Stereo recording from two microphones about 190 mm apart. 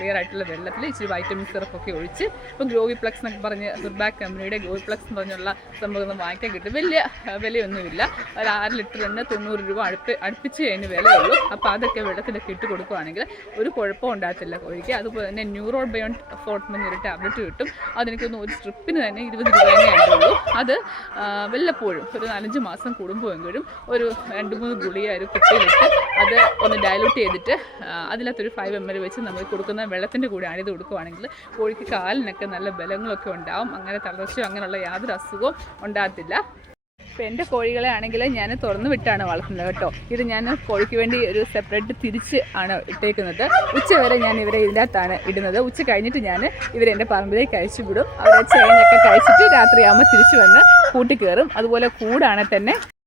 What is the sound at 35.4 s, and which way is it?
Speech, 5° left (ahead or behind).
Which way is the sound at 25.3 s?
30° left (ahead or behind).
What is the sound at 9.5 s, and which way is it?
Speech, 5° left (ahead or behind).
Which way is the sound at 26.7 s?
5° left (ahead or behind).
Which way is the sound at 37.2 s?
10° right (ahead or behind).